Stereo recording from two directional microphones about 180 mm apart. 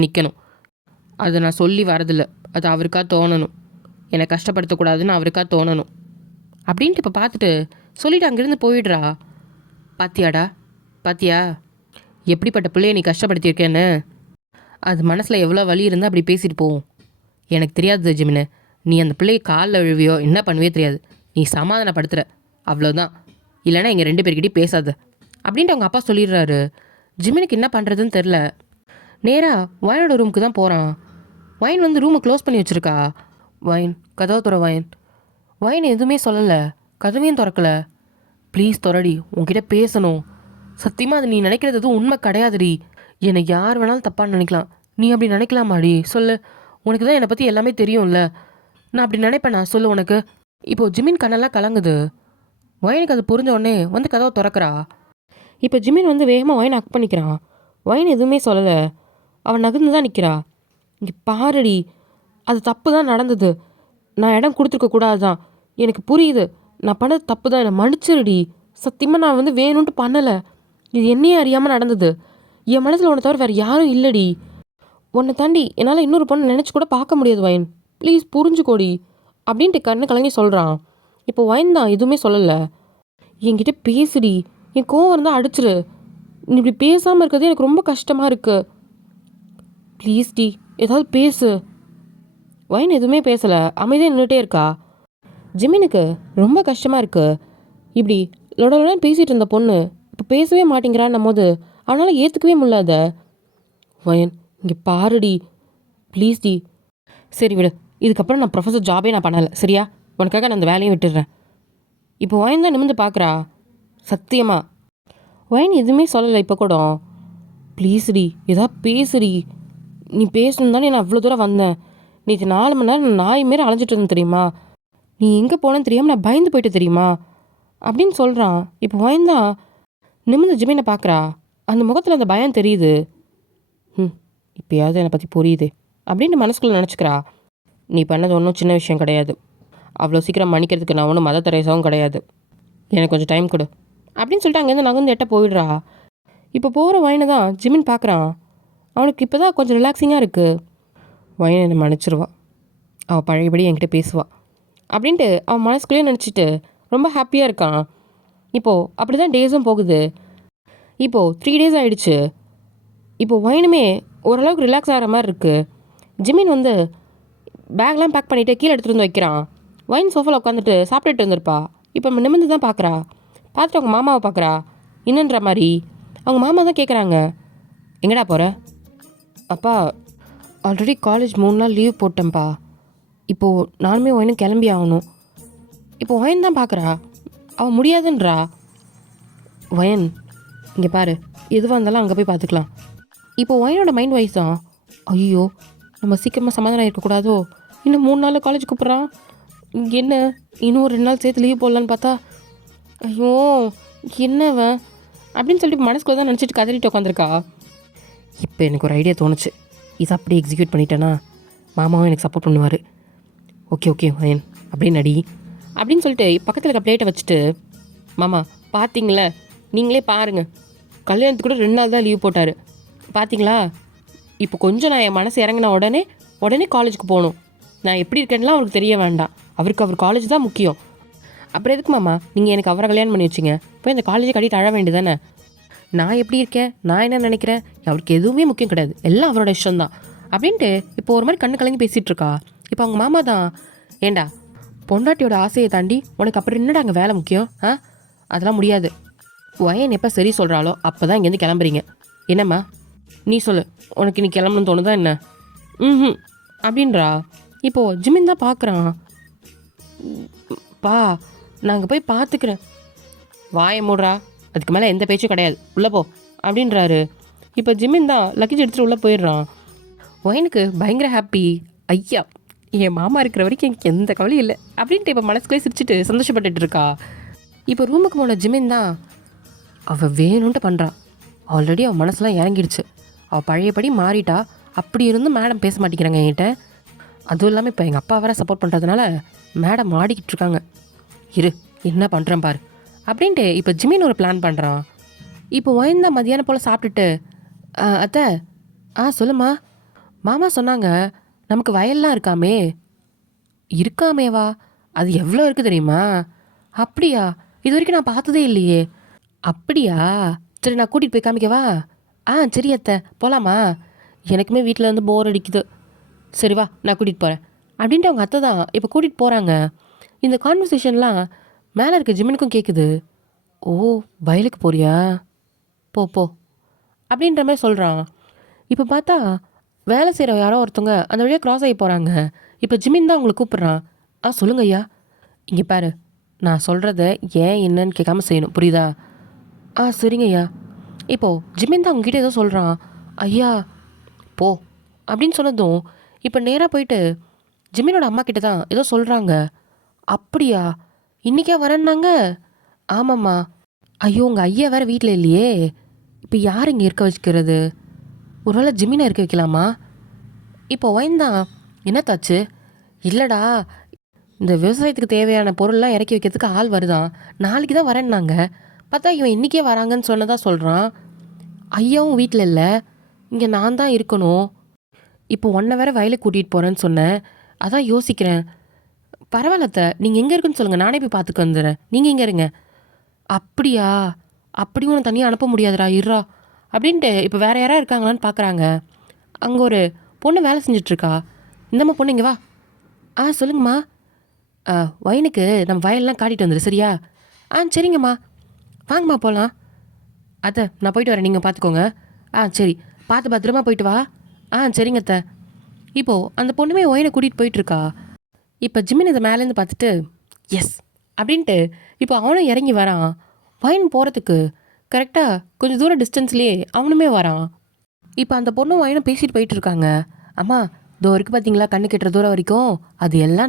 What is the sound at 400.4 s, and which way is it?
A woman's voice, 50° right (ahead or behind).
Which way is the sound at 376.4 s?
45° right (ahead or behind).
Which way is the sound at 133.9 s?
25° right (ahead or behind).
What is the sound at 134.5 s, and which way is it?
Speech, 40° right (ahead or behind).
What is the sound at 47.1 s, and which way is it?
Speech, 55° right (ahead or behind).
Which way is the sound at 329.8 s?
45° right (ahead or behind).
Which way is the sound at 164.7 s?
35° right (ahead or behind).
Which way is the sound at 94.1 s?
30° right (ahead or behind).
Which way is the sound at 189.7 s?
45° right (ahead or behind).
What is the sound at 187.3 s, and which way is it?
Music, 30° right (ahead or behind).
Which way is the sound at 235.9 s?
50° right (ahead or behind).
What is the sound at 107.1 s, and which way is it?
A woman's voice, 40° right (ahead or behind).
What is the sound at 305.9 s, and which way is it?
A woman's voice, 50° right (ahead or behind).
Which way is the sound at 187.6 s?
35° right (ahead or behind).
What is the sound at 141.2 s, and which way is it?
Speech, 35° right (ahead or behind).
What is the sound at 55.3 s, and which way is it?
Speech, 40° right (ahead or behind).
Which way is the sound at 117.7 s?
35° right (ahead or behind).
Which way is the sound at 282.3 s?
50° right (ahead or behind).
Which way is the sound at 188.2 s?
40° right (ahead or behind).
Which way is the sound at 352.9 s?
50° right (ahead or behind).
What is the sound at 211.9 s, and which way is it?
A woman's voice, 40° right (ahead or behind).